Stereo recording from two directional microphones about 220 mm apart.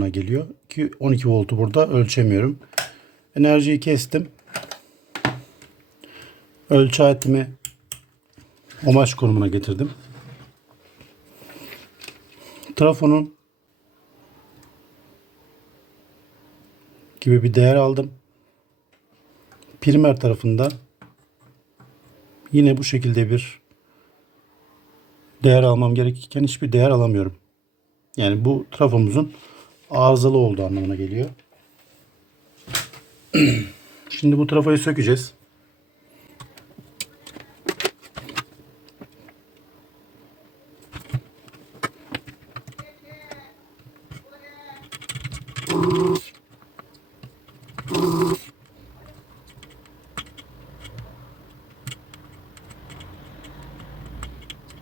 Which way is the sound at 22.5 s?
35° right (ahead or behind).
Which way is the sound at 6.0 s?
35° right (ahead or behind).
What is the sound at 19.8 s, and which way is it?
Speech, 35° right (ahead or behind).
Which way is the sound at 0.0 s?
45° right (ahead or behind).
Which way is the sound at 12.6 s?
40° right (ahead or behind).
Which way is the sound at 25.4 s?
30° right (ahead or behind).